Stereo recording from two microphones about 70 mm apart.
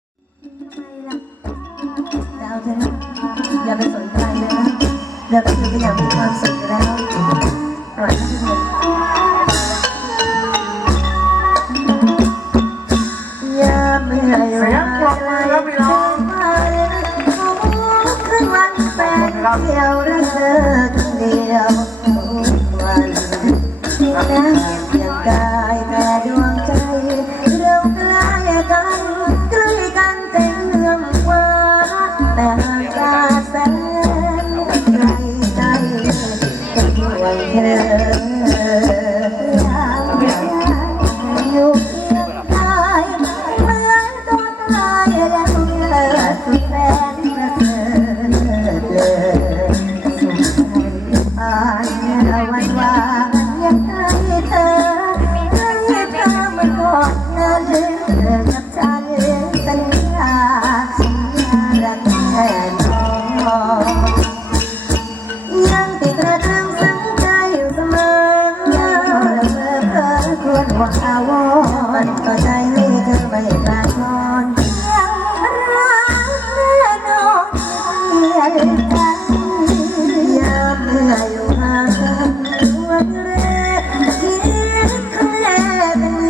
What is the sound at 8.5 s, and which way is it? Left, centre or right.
Music, left.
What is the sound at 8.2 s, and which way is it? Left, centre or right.
Music, centre.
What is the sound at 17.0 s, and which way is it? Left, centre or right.
Music, left.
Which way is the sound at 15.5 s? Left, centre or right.
Left.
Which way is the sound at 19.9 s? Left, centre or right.
Left.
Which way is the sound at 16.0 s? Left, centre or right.
Centre.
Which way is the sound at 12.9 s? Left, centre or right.
Left.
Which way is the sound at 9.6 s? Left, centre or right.
Centre.